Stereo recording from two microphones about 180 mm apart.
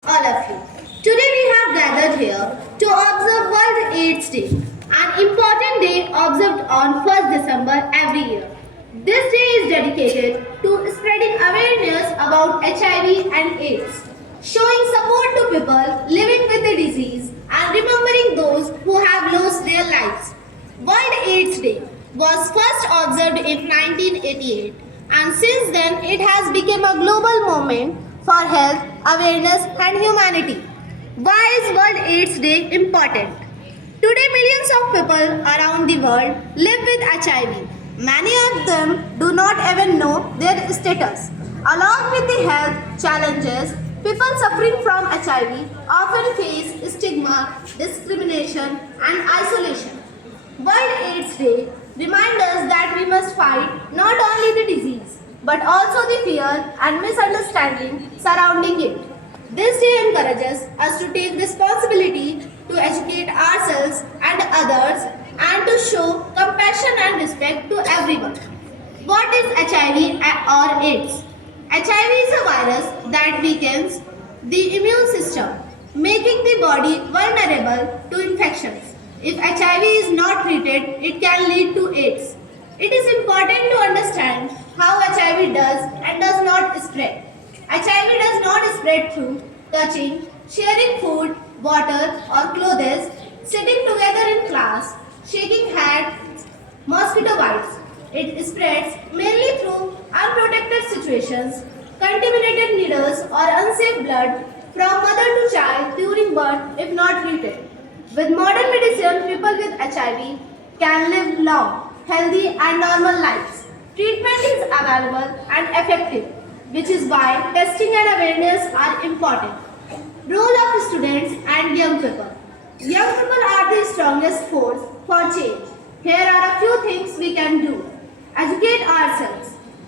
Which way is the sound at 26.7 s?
25° right (ahead or behind).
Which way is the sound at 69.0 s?
85° right.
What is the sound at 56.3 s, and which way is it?
A woman's voice, 15° left (ahead or behind).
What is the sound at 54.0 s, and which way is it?
A woman's voice, 45° left (ahead or behind).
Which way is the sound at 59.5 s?
40° right (ahead or behind).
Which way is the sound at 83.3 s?
70° right (ahead or behind).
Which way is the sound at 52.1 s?
80° left.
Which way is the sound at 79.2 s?
70° right (ahead or behind).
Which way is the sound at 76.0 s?
70° right (ahead or behind).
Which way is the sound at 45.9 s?
20° left (ahead or behind).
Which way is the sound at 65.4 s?
70° right (ahead or behind).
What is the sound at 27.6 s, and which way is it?
A woman's voice, centre (ahead or behind).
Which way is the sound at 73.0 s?
70° right (ahead or behind).